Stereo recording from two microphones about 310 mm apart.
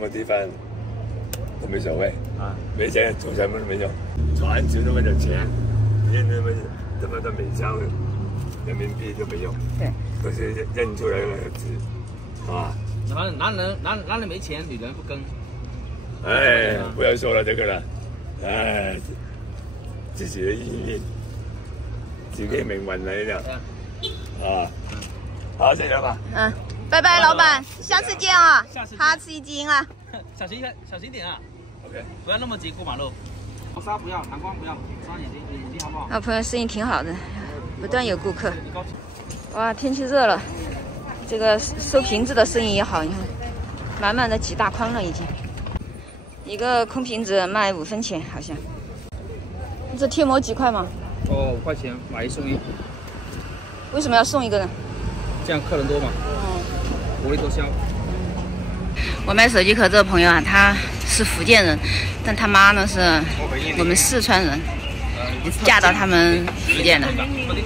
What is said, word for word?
我啲飯都没所谓啊，没钱做什么都没用，船只那么点钱，连那么怎么都没交人民币都没用，对，都是认出来的纸，好吧？男男人男男人没钱，女人不跟。哎，不要说了这个了，哎，自己的意念，自己命运嚟的，啊，好，这样吧。嗯。 拜拜，老板，下次见啊！哈吃一斤啊！小心一点，小心点啊 ！OK， 不要那么急过马路。黄沙不要，蓝光不要，伤眼睛，眼睛好不好？啊，朋友生意挺好的，不断有顾客。哇，天气热了，这个收瓶子的生意也好，你看，满满的几大筐了已经。一个空瓶子卖五分钱，好像。这贴膜几块嘛？哦，五块钱买一送一。为什么要送一个呢？这样客人多嘛。 薄利多销。我买手机壳这个朋友啊，他是福建人，但他妈呢是我们四川人，嫁到他们福建的。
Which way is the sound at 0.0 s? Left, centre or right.
Centre.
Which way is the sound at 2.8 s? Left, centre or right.
Left.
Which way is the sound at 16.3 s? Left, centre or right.
Centre.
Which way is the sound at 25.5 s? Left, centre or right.
Centre.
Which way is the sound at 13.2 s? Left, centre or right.
Centre.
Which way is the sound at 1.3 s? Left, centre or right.
Centre.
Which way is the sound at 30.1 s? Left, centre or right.
Left.